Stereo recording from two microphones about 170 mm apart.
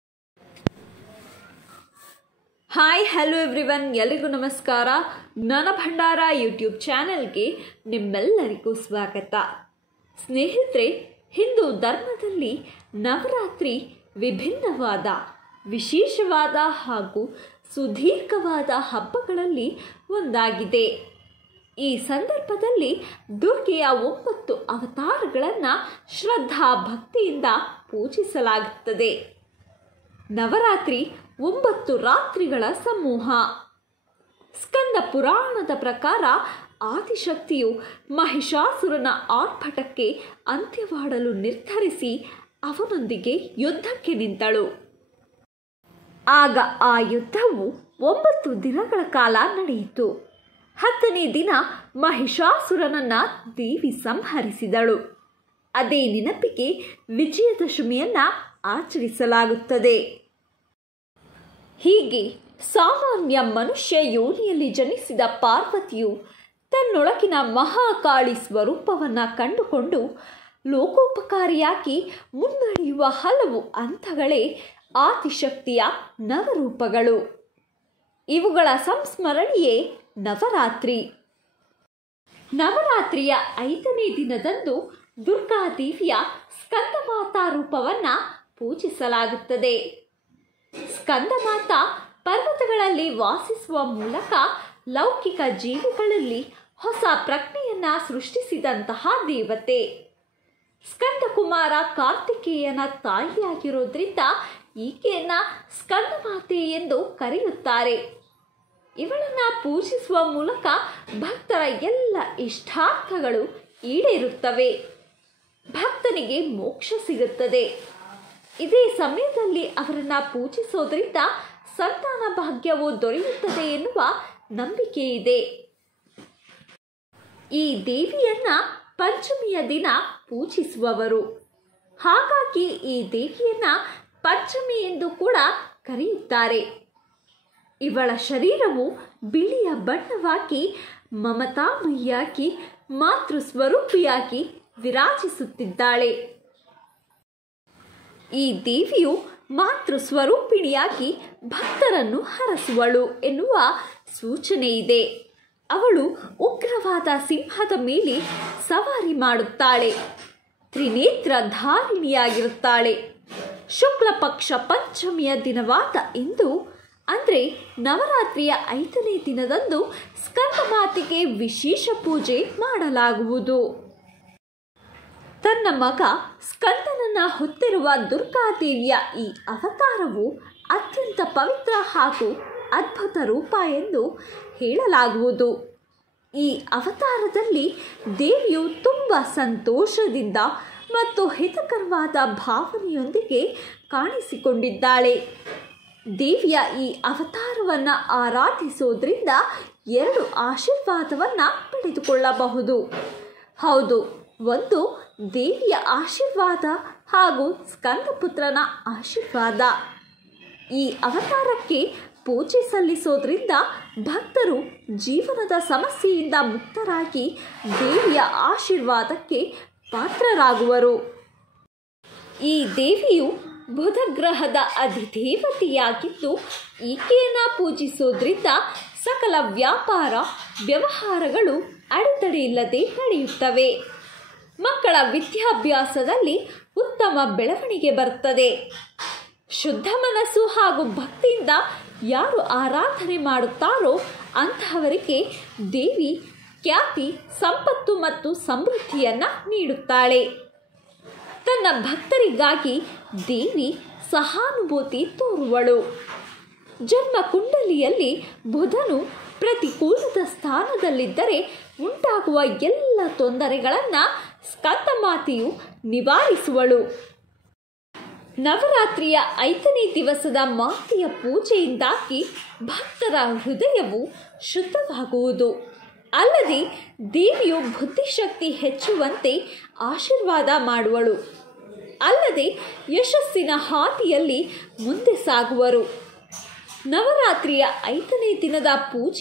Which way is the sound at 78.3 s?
25° left (ahead or behind).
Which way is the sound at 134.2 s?
15° left (ahead or behind).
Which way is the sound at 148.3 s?
20° left (ahead or behind).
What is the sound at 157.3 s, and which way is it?
A woman's voice, 20° left (ahead or behind).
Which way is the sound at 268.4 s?
30° left (ahead or behind).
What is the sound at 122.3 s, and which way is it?
A woman's voice, 25° left (ahead or behind).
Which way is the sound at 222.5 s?
35° left (ahead or behind).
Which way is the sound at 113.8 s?
Centre (ahead or behind).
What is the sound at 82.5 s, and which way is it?
A woman's voice, 25° left (ahead or behind).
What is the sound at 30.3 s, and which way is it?
A woman's voice, 30° left (ahead or behind).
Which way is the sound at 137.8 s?
20° left (ahead or behind).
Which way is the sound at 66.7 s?
25° left (ahead or behind).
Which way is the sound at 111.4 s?
5° left (ahead or behind).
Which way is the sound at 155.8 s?
20° left (ahead or behind).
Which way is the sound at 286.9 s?
25° left (ahead or behind).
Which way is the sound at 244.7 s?
30° left (ahead or behind).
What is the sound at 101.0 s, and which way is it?
A woman's voice, 5° left (ahead or behind).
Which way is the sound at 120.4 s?
25° left (ahead or behind).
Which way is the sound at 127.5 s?
20° left (ahead or behind).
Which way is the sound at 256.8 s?
25° left (ahead or behind).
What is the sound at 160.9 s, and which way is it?
A woman's voice, 20° left (ahead or behind).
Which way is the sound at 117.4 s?
5° left (ahead or behind).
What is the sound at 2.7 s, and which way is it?
A woman's voice, 20° left (ahead or behind).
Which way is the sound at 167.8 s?
20° left (ahead or behind).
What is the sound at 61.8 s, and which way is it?
A woman's voice, 30° left (ahead or behind).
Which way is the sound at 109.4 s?
25° left (ahead or behind).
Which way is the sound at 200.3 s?
20° left (ahead or behind).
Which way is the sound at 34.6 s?
30° left (ahead or behind).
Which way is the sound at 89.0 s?
5° left (ahead or behind).